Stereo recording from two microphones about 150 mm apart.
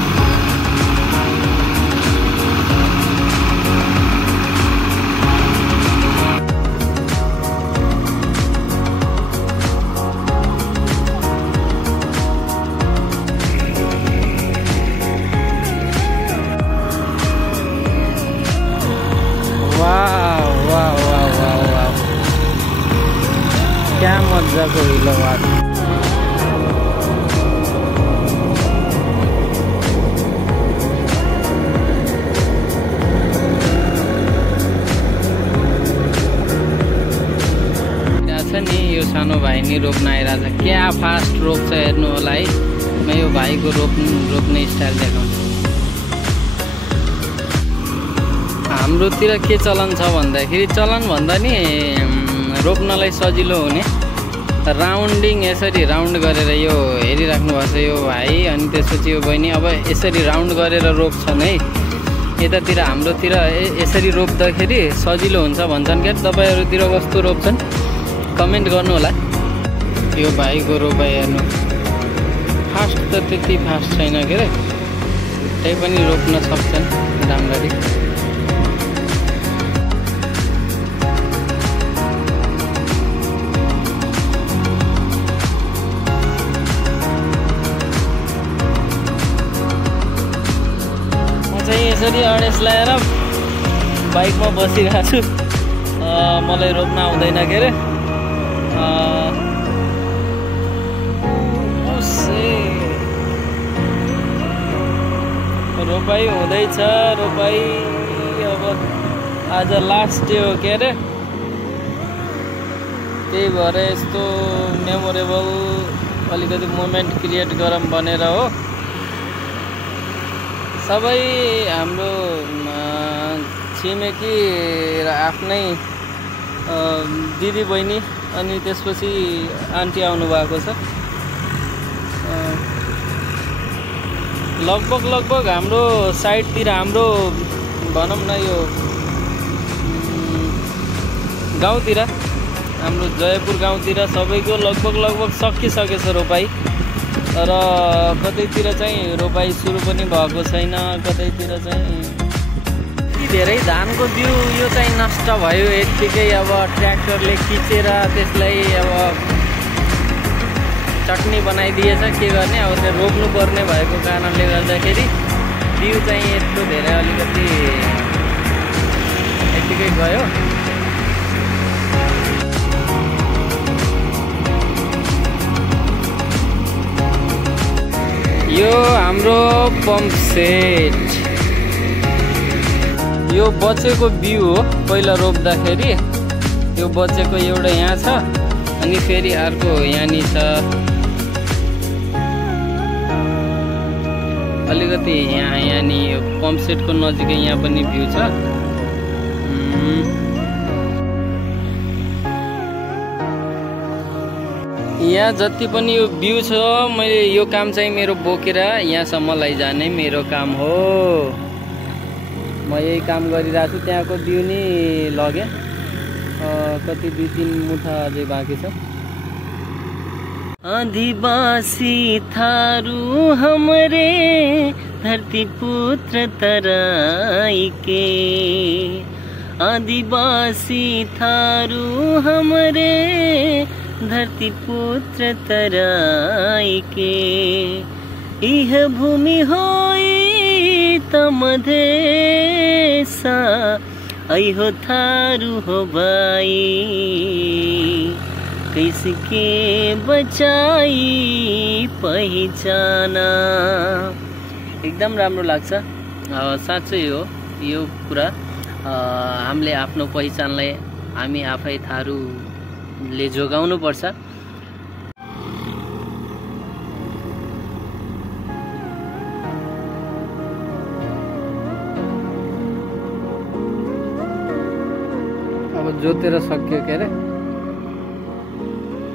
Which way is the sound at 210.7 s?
15° right (ahead or behind).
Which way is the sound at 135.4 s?
5° left (ahead or behind).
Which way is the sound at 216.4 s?
10° right (ahead or behind).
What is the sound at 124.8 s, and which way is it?
Speech, 25° left (ahead or behind).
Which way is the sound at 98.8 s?
10° right (ahead or behind).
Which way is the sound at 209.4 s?
5° right (ahead or behind).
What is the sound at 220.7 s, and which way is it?
Music, 10° right (ahead or behind).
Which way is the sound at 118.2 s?
30° left (ahead or behind).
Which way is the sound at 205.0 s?
Centre (ahead or behind).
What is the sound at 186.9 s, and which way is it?
Speech, centre (ahead or behind).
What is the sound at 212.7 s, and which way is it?
Music, 15° right (ahead or behind).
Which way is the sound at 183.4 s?
5° right (ahead or behind).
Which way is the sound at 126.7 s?
25° left (ahead or behind).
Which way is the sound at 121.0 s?
5° right (ahead or behind).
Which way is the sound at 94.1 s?
Centre (ahead or behind).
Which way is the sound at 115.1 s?
30° left (ahead or behind).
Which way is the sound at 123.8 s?
5° right (ahead or behind).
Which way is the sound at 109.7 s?
10° right (ahead or behind).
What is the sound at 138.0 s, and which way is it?
Speech, 30° left (ahead or behind).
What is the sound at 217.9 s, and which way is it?
Speech, 20° right (ahead or behind).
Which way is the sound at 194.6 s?
15° right (ahead or behind).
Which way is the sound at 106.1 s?
10° right (ahead or behind).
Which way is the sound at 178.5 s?
Centre (ahead or behind).